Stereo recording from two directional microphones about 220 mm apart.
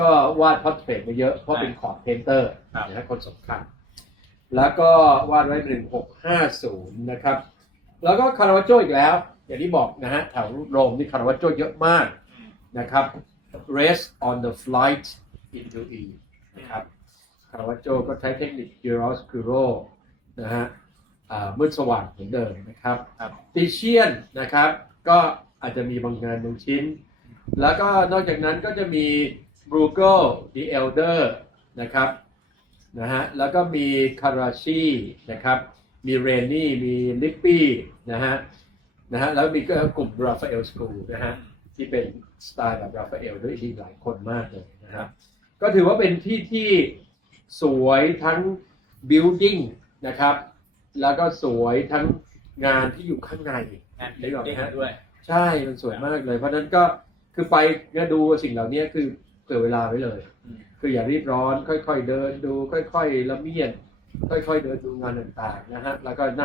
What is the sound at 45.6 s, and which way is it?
Speech, 15° left (ahead or behind).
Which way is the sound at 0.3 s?
20° left (ahead or behind).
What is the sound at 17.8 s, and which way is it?
Speech, 15° left (ahead or behind).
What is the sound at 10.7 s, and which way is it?
Speech, 15° left (ahead or behind).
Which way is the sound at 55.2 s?
15° left (ahead or behind).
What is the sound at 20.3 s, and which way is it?
Speech, 15° left (ahead or behind).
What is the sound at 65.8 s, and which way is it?
Speech, 15° left (ahead or behind).